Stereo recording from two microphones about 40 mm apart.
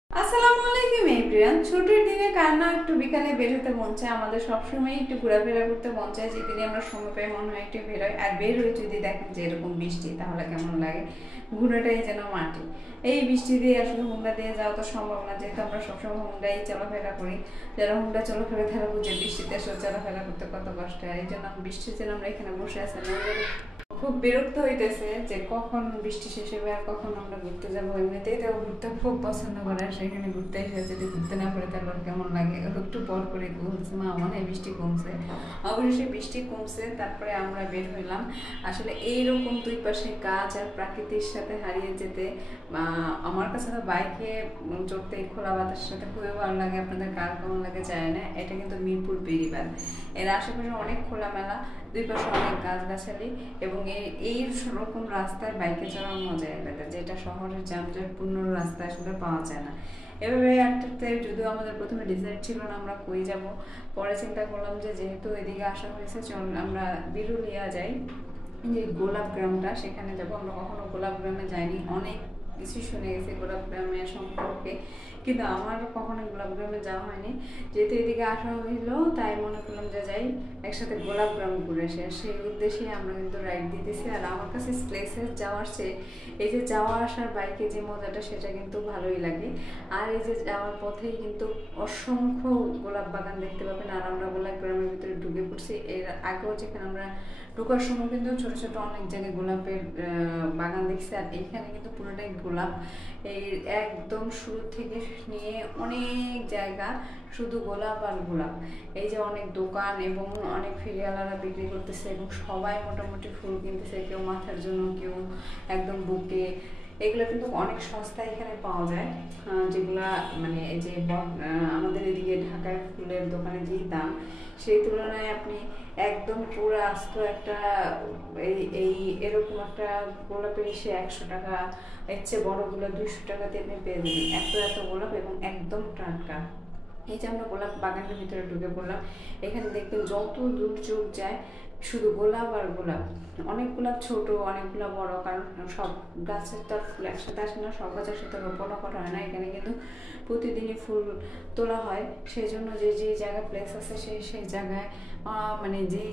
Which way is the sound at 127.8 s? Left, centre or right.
Centre.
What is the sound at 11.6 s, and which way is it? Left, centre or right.
A man's voice, right.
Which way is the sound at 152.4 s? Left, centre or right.
Right.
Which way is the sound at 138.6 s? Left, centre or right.
Right.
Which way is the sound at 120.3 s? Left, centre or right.
Centre.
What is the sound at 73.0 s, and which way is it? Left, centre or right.
A woman's voice, centre.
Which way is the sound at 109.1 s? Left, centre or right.
Centre.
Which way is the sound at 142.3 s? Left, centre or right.
Right.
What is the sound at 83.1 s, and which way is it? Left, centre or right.
A woman's voice, centre.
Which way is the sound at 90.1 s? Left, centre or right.
Centre.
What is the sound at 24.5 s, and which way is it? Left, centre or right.
Speech, centre.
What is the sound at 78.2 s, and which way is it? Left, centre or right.
A woman's voice, centre.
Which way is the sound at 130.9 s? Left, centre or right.
Right.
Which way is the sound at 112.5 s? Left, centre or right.
Centre.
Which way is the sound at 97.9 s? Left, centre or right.
Centre.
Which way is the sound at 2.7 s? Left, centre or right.
Centre.